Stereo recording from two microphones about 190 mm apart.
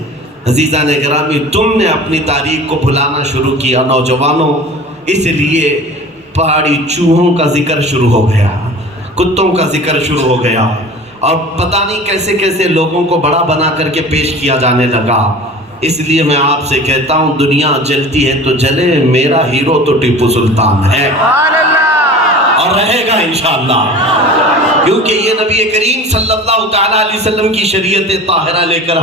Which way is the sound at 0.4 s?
35° right (ahead or behind).